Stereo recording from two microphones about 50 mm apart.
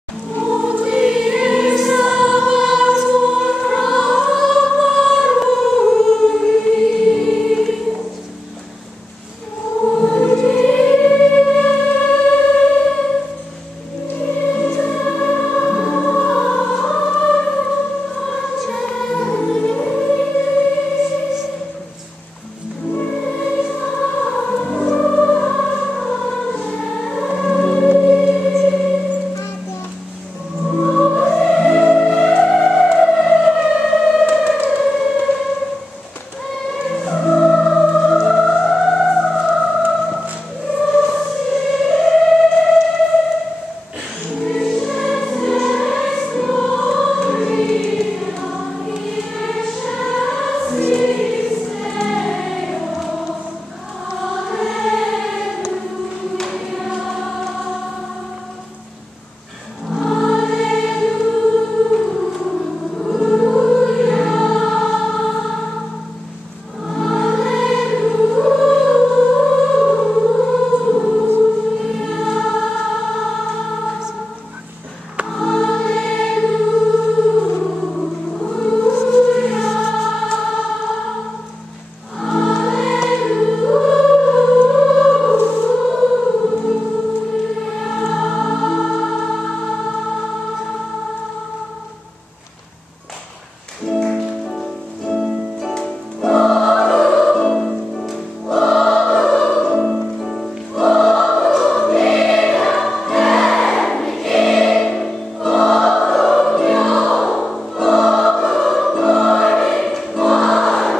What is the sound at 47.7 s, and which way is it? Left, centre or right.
Choir, centre.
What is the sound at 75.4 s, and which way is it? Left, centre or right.
Choir, centre.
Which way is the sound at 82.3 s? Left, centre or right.
Centre.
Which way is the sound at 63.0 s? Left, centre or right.
Centre.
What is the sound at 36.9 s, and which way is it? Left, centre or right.
Music, centre.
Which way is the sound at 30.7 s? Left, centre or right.
Centre.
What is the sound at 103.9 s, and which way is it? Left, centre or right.
Choir, centre.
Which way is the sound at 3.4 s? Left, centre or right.
Centre.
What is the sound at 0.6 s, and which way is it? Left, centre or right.
Choir, right.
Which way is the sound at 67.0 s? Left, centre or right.
Centre.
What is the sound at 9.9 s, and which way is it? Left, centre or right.
Choir, centre.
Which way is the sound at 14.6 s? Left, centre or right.
Left.